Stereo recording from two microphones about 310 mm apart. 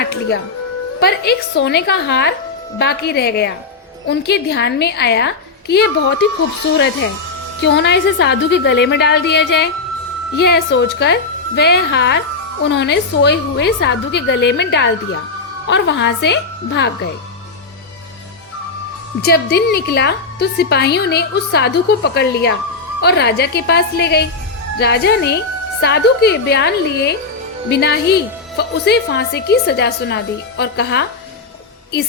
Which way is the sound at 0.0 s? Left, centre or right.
Left.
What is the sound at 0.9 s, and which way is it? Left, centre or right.
Speech, left.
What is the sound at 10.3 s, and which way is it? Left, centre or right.
Speech, left.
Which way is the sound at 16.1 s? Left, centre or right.
Left.